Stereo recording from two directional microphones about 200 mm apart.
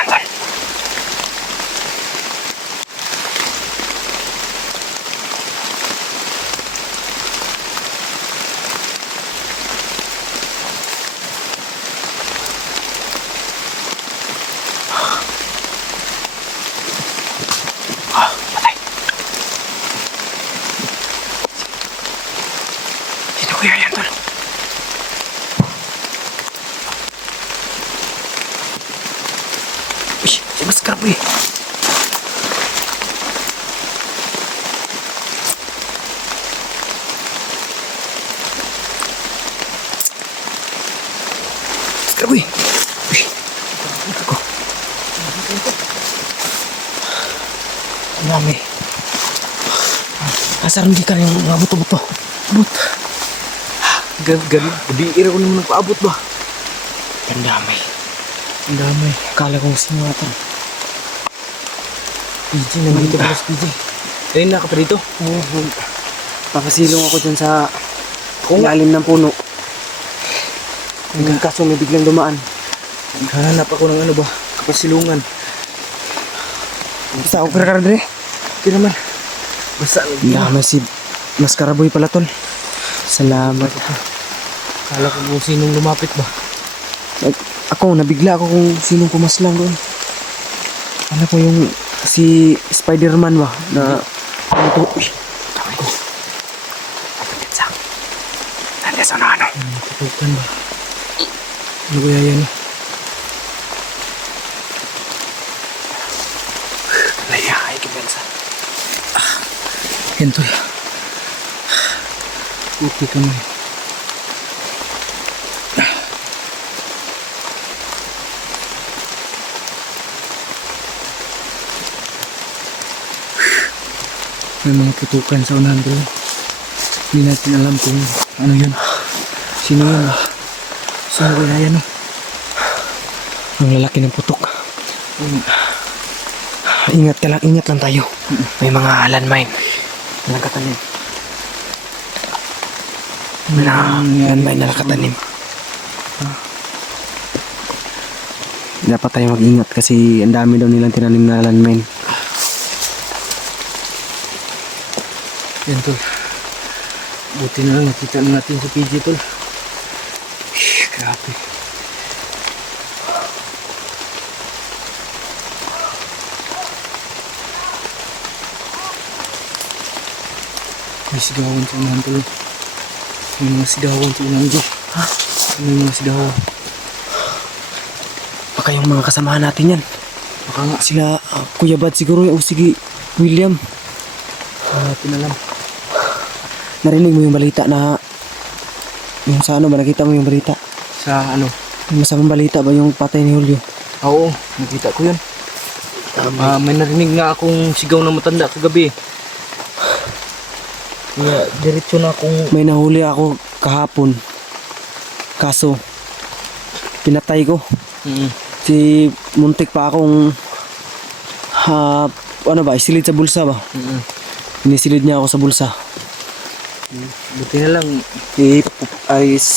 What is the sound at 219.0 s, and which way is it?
Speech, 5° left (ahead or behind).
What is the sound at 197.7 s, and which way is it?
Speech, 5° right (ahead or behind).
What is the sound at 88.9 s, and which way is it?
Speech, 20° right (ahead or behind).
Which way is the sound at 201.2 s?
30° right (ahead or behind).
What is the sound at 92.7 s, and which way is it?
Speech, 10° left (ahead or behind).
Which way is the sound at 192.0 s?
30° right (ahead or behind).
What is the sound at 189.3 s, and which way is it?
Speech, 30° right (ahead or behind).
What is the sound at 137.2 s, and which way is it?
Speech, 40° right (ahead or behind).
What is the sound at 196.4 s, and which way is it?
Speech, 5° right (ahead or behind).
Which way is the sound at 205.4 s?
30° right (ahead or behind).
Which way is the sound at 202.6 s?
30° right (ahead or behind).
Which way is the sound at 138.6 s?
15° right (ahead or behind).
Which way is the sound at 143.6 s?
15° right (ahead or behind).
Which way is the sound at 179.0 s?
10° left (ahead or behind).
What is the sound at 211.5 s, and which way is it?
Speech, 25° right (ahead or behind).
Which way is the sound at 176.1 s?
45° right (ahead or behind).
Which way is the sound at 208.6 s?
30° right (ahead or behind).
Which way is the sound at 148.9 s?
10° left (ahead or behind).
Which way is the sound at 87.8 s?
5° right (ahead or behind).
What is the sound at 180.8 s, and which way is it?
Speech, 35° right (ahead or behind).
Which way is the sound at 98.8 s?
15° left (ahead or behind).